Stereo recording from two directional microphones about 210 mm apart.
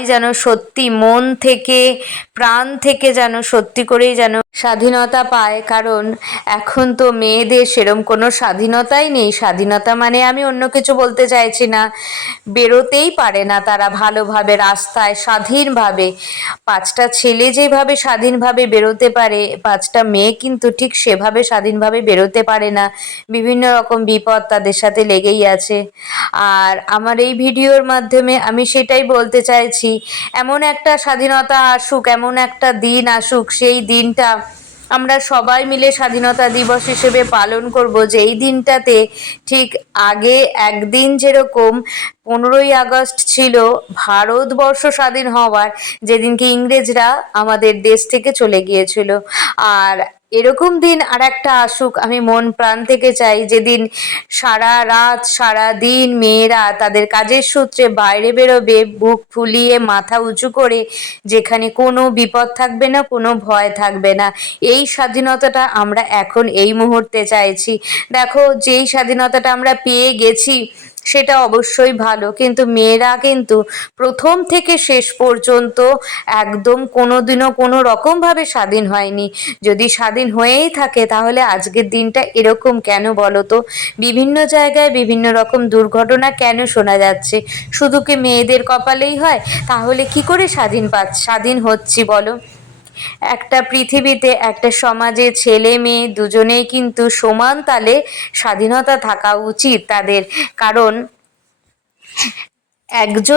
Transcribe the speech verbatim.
যেন সত্যি মন থেকে প্রাণ থেকে যেন সত্যি করেই যেন স্বাধীনতা পায়। কারণ এখন তো মেয়েদের সেরম কোনো স্বাধীনতাই নেই। স্বাধীনতা মানে আমি অন্য কিছু বলতে চাইছি না, বেরোতেই পারে না তারা ভালোভাবে রাস্তায় স্বাধীনভাবে। পাঁচটা ছেলে যেভাবে স্বাধীনভাবে বেরোতে পারে, পাঁচটা মেয়ে কিন্তু ঠিক সেভাবে স্বাধীনভাবে বেরোতে পারে না। বিভিন্ন রকম বিপদ তাদের সাথে লেগেই আছে। আর আমার এই ভিডিওর মাধ্যমে আমি সেটাই বলতে চাইছি, এমন একটা স্বাধীনতা আসুক, এমন একটা দিন আসুক, সেই দিনটা আমরা সবাই মিলে স্বাধীনতা দিবস হিসেবে পালন করব। যে এই দিনটাতে ঠিক আগে একদিন যেরকম পনেরোই আগস্ট ছিল ভারতবর্ষ স্বাধীন হওয়ার, যেদিনকে ইংরেজরা আমাদের দেশ থেকে চলে গিয়েছিল, আর এরকম দিন আর একটা আসুক আমি মন প্রাণ থেকে চাই, যেদিন সারা রাত সারা দিন মেয়েরা তাদের কাজের সূত্রে বাইরে বেরোবে বুক ফুলিয়ে মাথা উঁচু করে, যেখানে কোনো বিপদ থাকবে না, কোনো ভয় থাকবে না। এই স্বাধীনতাটা আমরা এখন এই মুহূর্তে চাইছি। দেখো, যেই স্বাধীনতাটা আমরা পেয়ে গেছি সেটা অবশ্যই ভালো, কিন্তু মেয়েরা কিন্তু প্রথম থেকে শেষ পর্যন্ত একদম কোনোদিনও কোনো রকমভাবে স্বাধীন হয়নি। যদি স্বাধীন হয়েই থাকে তাহলে আজকের দিনটা এরকম কেন বলো তো? বিভিন্ন জায়গায় বিভিন্ন রকম দুর্ঘটনা কেন শোনা যাচ্ছে? শুধু কি মেয়েদের কপালেই হয়? তাহলে কি করে স্বাধীন পাচ্ছি, স্বাধীন হচ্ছি বলো? একটা পৃথিবীতে একটা সমাজে ছেলে মেয়ে দুজনেই কিন্তু সমান তালে স্বাধীনতা থাকা উচিত তাদের। কারণ একজন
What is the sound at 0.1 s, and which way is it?
A woman's voice, 5° left (ahead or behind).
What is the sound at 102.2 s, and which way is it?
Speech, 15° left (ahead or behind).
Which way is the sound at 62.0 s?
15° left (ahead or behind).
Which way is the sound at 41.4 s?
15° left (ahead or behind).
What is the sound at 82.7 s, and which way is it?
Speech, 15° left (ahead or behind).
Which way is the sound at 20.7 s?
15° left (ahead or behind).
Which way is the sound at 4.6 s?
20° left (ahead or behind).